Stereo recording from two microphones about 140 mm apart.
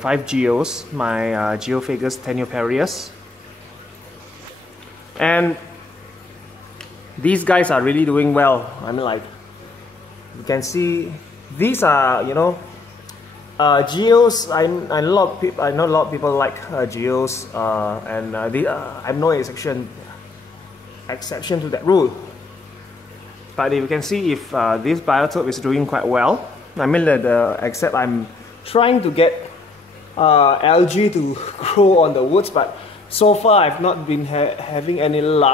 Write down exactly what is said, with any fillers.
five geos, my uh, Geophagus tenuiperius. And these guys are really doing well. I mean, like, you can see, these are, you know, uh, geos. I, I, know a lot of people, I know a lot of people like uh, geos, uh, and uh, the, uh, I'm no exception, exception to that rule. But you can see if uh, this biotope is doing quite well. I mean, that uh, except I'm trying to get uh, algae to grow on the woods, but so far I've not been ha having any luck.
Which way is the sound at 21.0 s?
25° left (ahead or behind).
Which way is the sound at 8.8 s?
35° left (ahead or behind).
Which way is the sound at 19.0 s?
25° left (ahead or behind).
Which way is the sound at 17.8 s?
10° left (ahead or behind).